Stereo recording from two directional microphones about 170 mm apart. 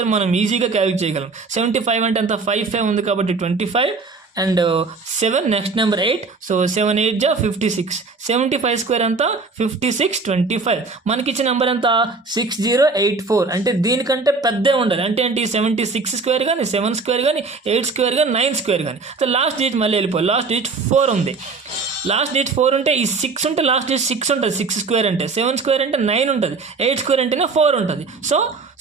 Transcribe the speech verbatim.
మనం ఈజీగా క్యాలిక్యులేట్ చేయగలం. సెవెంటీ ఫైవ్ అంటే అంత ఫైవ్ ఫైవ్ ఉంది కాబట్టి twenty five and seven next number eight. So seven eight జా fifty six. Seventy five square అంతా ఫిఫ్టీ సిక్స్ ట్వంటీ ఫైవ్. మనకి ఇచ్చిన నెంబర్ ఎంత సిక్స్ జీరో ఎయిట్ ఫోర్. అంటే దీనికంటే పెద్దే ఉండాలి. అంటే ఏంటి సెవెంటీ సిక్స్ స్క్వేర్ కానీ సెవెన్ స్క్వేర్ కానీ ఎయిట్ స్క్వేర్ కానీ నైన్ స్క్వేర్ కానీ. సో లాస్ట్ డిజిట్ మళ్ళీ వెళ్ళిపోయి లాస్ట్ డిజిట్ ఫోర్ ఉంది. లాస్ట్ డిజిట్ ఫోర్ ఉంటే ఈ సిక్స్ ఉంటే లాస్ట్ డిజిట్ సిక్స్ ఉంటుంది. సిక్స్ స్క్వేర్ అంటే సెవెన్ స్క్వేర్ అంటే నైన్ ఉంటుంది. ఎయిట్ స్క్వేర్ అంటేనే ఫోర్ ఉంటుంది. సో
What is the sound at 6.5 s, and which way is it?
Speech, 45° right (ahead or behind).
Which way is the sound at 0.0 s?
45° right (ahead or behind).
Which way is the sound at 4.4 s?
25° right (ahead or behind).